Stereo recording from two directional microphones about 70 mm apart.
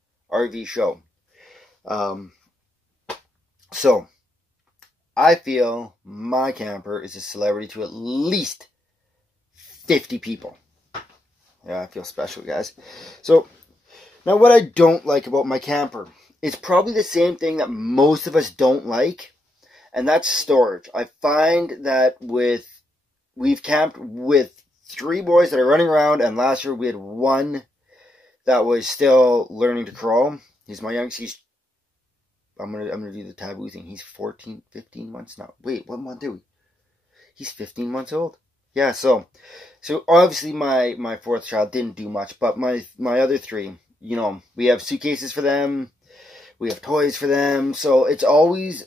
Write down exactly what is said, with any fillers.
R V show. Um, so, I feel my camper is a celebrity to at least fifty people. Yeah, I feel special, guys. So, now what I don't like about my camper is probably the same thing that most of us don't like, and that's storage. I find that with, we've camped with three boys that are running around, and last year we had one that was still learning to crawl. He's my youngest. He's, I'm gonna, I'm gonna do the taboo thing. He's fourteen, fifteen months now. Wait, what month are we? He's fifteen months old. Yeah, so, so obviously my, my fourth child didn't do much, but my, my other three, you know, we have suitcases for them, we have toys for them, so it's always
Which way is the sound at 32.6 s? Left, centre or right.
Centre.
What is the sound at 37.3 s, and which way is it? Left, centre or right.
Speech, centre.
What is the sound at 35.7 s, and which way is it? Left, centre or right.
Speech, centre.